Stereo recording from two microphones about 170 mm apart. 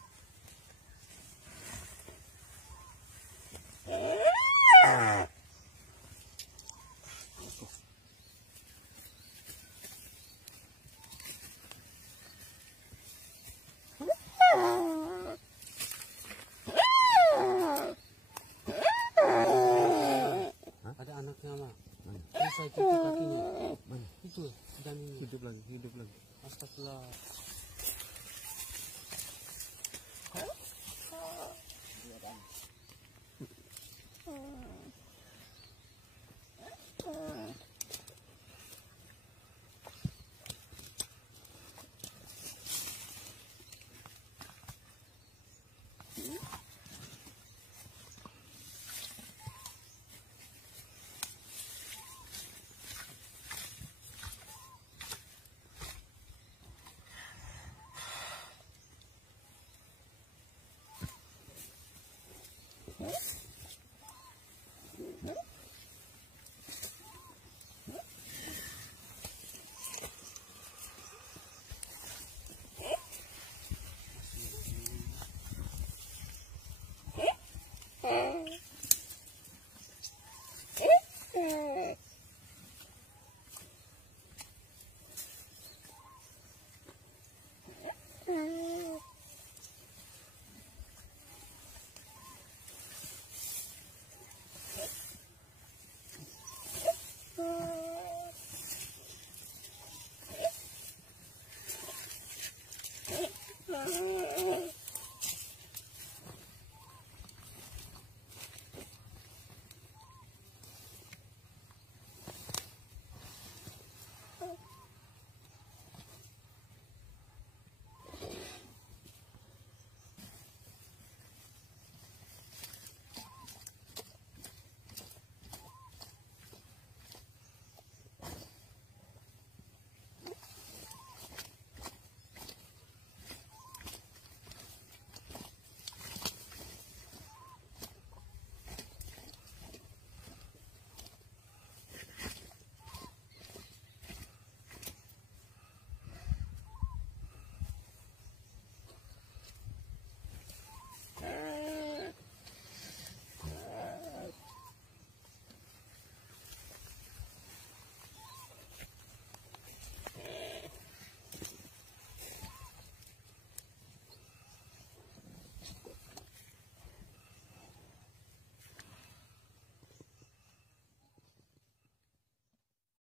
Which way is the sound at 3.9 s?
30° left (ahead or behind).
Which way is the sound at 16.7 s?
10° left (ahead or behind).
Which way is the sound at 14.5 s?
5° right (ahead or behind).